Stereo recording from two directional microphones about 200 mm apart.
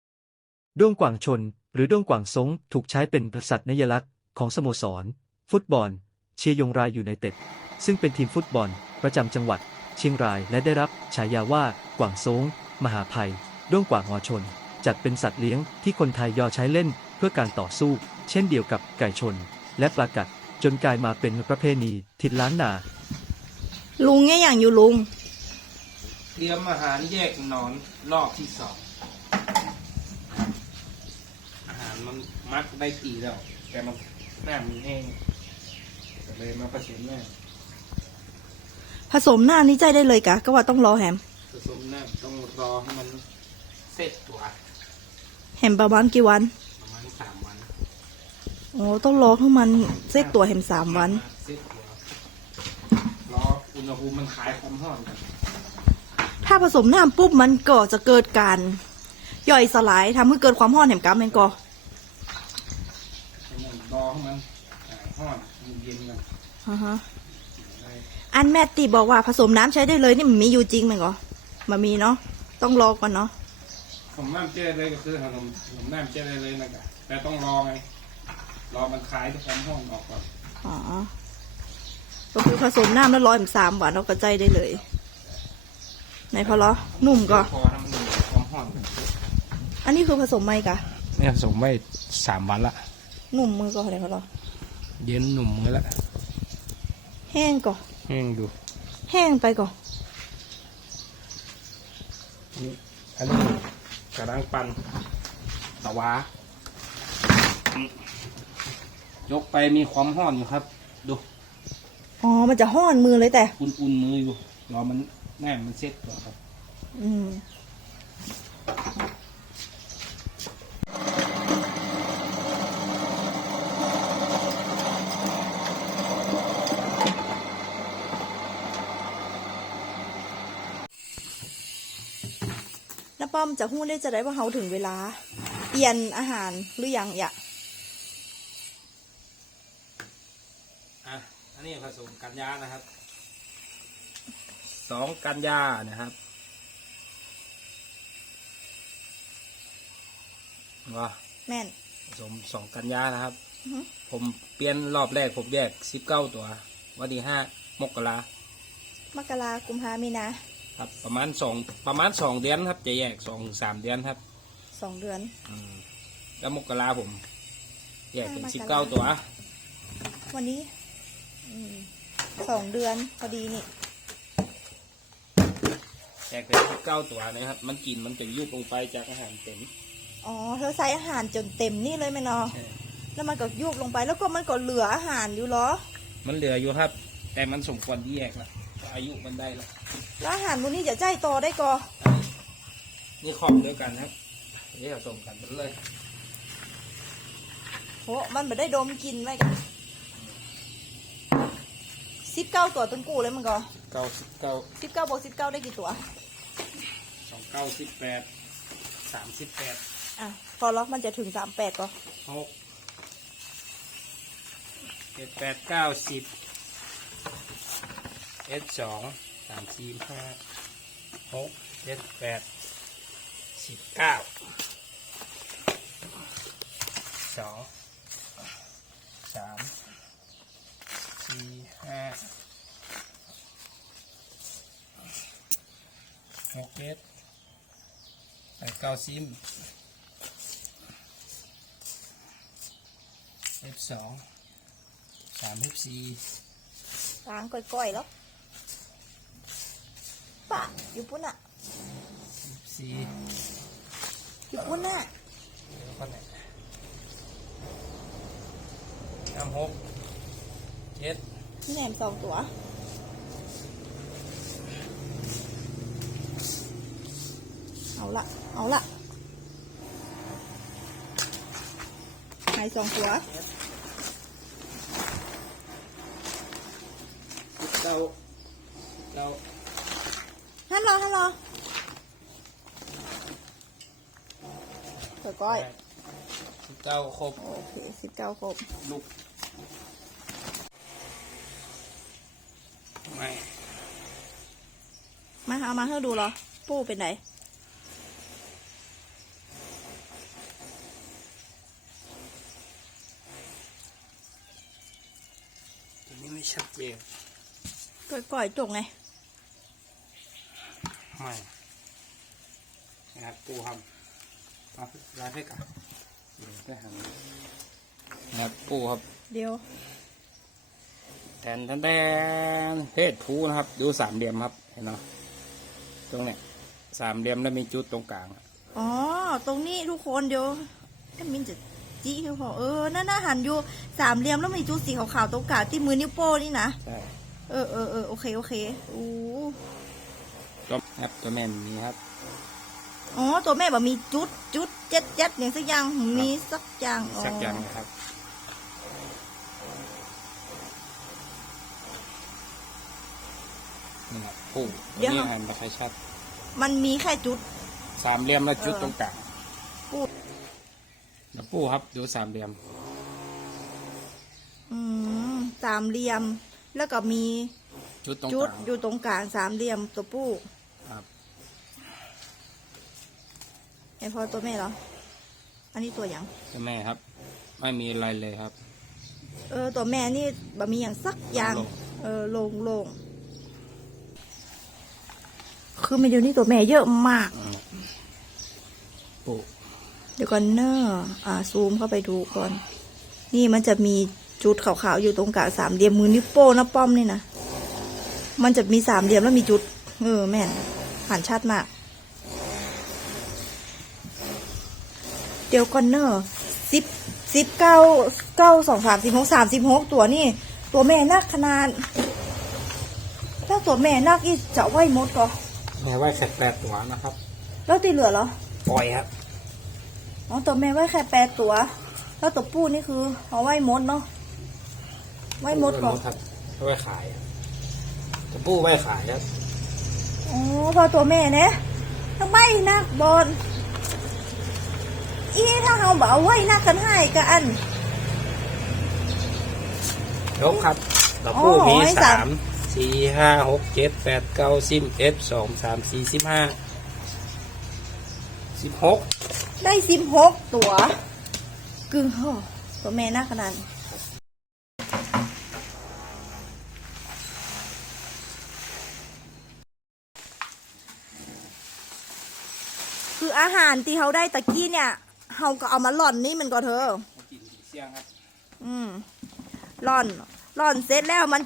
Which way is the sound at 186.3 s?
55° right (ahead or behind).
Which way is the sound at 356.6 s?
Centre (ahead or behind).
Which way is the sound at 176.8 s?
15° right (ahead or behind).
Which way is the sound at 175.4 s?
10° right (ahead or behind).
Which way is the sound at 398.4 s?
Centre (ahead or behind).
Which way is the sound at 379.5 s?
Centre (ahead or behind).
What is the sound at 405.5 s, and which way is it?
A woman's voice, centre (ahead or behind).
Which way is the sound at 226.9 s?
10° right (ahead or behind).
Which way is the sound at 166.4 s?
25° right (ahead or behind).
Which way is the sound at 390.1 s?
Centre (ahead or behind).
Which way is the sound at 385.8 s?
5° right (ahead or behind).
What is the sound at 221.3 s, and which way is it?
Speech, 5° left (ahead or behind).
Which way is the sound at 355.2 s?
25° right (ahead or behind).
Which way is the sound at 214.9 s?
5° right (ahead or behind).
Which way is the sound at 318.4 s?
25° right (ahead or behind).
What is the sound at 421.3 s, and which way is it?
Speech, 20° right (ahead or behind).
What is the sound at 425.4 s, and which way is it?
A woman's voice, 10° right (ahead or behind).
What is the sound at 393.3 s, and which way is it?
Speech, centre (ahead or behind).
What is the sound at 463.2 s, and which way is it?
Speech, 10° left (ahead or behind).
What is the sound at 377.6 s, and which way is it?
A man's voice, 25° right (ahead or behind).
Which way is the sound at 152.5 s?
20° right (ahead or behind).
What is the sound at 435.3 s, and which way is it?
A woman's voice, 10° right (ahead or behind).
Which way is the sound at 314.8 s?
Centre (ahead or behind).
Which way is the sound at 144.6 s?
15° right (ahead or behind).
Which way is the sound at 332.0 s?
Centre (ahead or behind).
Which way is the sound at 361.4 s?
35° right (ahead or behind).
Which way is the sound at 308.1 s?
Centre (ahead or behind).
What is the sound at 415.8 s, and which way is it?
Speech, 20° right (ahead or behind).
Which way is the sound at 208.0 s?
45° right (ahead or behind).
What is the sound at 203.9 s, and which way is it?
Speech, 30° right (ahead or behind).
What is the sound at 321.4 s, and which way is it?
Speech, 20° right (ahead or behind).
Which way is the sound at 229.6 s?
10° left (ahead or behind).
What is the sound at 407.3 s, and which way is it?
A woman's voice, centre (ahead or behind).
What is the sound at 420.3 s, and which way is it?
Speech, 10° right (ahead or behind).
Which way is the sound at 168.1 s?
20° right (ahead or behind).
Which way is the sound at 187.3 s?
45° right (ahead or behind).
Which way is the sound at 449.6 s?
10° right (ahead or behind).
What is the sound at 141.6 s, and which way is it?
Speech, centre (ahead or behind).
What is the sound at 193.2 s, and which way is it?
Speech, 20° left (ahead or behind).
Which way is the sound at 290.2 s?
Centre (ahead or behind).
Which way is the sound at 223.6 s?
5° right (ahead or behind).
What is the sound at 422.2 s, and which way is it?
Speech, 10° right (ahead or behind).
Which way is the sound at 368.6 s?
Centre (ahead or behind).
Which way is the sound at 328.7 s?
Centre (ahead or behind).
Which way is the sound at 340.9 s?
25° right (ahead or behind).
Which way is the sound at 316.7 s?
25° right (ahead or behind).